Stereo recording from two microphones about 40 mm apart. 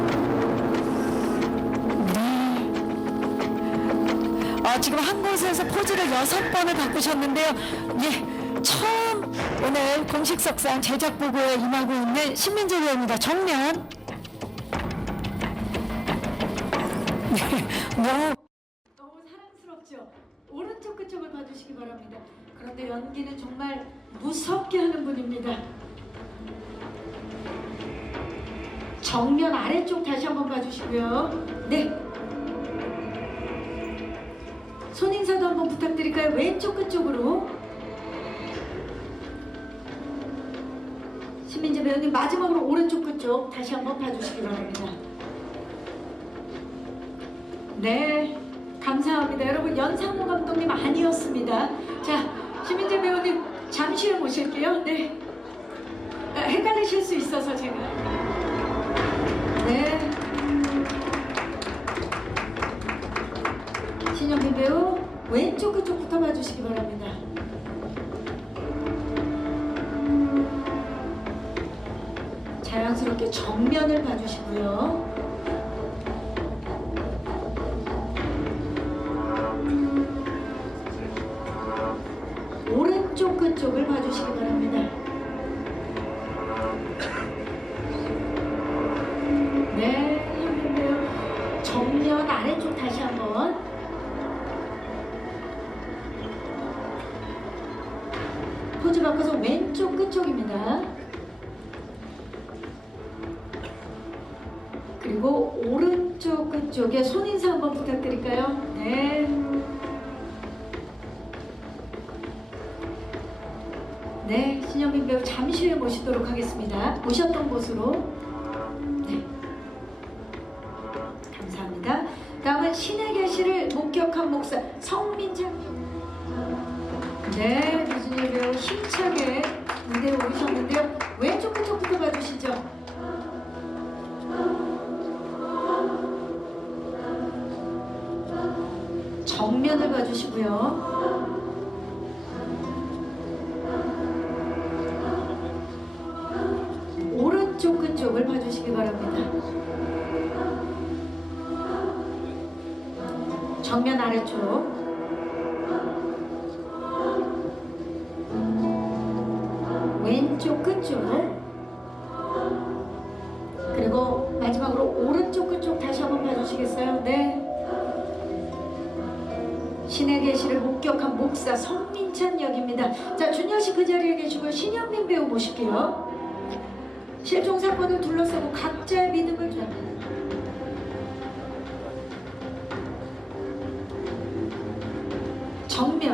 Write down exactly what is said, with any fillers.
어, 지금 한 곳에서 포즈를 여섯 번을 바꾸셨는데요. 예, 처음 오늘 공식석상 제작 보고에 임하고 있는 신민재 배우입니다. 정면. 네, 너무 너무 사랑스럽죠. 오른쪽 그쪽을 봐주시기 바랍니다. 그런데 연기는 정말 무섭게 하는 분입니다. 정면 아래쪽 다시 한번 봐주시고요. 네. 손인사도 한번 부탁드릴까요? 왼쪽 끝쪽으로. 신민재 배우님 마지막으로 오른쪽 끝쪽 다시 한번 봐주시기 바랍니다. 네, 감사합니다. 여러분 연상무 감독님 아니었습니다. 자, 신민재 배우님 잠시 후에 모실게요. 네, 헷갈리실 수 있어서 제가. 네. 신영빈 배우 왼쪽 그쪽부터 봐주시기 바랍니다. 자연스럽게 정면을 봐주시고요. 오른쪽 그쪽을 봐주시기 바랍니다. 네, 현빈 배우 정면 아래쪽 다시 한번. 포즈 바꿔서 왼쪽 끝쪽입니다. 그리고 오른쪽 끝쪽에 손인사 한번 부탁드릴까요? 네. 네, 신영빈 배우 잠시 후에 모시도록 하겠습니다. 모셨던 곳으로. 네. 감사합니다. 다음은 신의 계시를 목격한 목사 성민재. 네, 유진일 배우 힘차게 무대에 오르셨는데요. 왼쪽 끝쪽부터 봐주시죠. 정면을 봐주시고요. 오른쪽 끝쪽을 봐주시기 바랍니다. 정면 아래쪽. 왼쪽 끝쪽. 그리고 마지막으로 오른쪽 끝쪽 다시 한번 봐주시겠어요? 네. 신의 계시를 목격한 목사 성민찬 역입니다. 자, 준열씨 그 자리에 계시고요. 신현빈 배우 모실게요. 실종사건을 둘러싸고 각자의 믿음을 주 정면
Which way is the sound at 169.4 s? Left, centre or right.
Centre.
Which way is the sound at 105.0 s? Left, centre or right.
Centre.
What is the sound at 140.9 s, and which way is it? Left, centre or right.
Music, centre.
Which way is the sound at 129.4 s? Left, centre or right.
Centre.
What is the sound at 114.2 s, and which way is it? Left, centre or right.
Music, centre.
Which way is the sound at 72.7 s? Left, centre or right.
Centre.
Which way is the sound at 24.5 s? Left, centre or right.
Centre.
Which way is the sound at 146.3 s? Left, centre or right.
Centre.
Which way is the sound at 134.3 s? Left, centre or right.
Centre.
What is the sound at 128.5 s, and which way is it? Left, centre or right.
A woman's voice, centre.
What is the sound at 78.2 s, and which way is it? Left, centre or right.
Music, centre.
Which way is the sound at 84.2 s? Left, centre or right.
Centre.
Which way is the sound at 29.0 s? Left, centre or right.
Centre.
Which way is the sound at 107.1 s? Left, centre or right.
Centre.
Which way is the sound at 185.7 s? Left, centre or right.
Centre.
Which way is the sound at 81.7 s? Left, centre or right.
Centre.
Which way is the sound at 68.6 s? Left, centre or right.
Centre.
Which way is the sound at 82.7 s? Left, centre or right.
Centre.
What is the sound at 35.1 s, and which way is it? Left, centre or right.
A woman's voice, centre.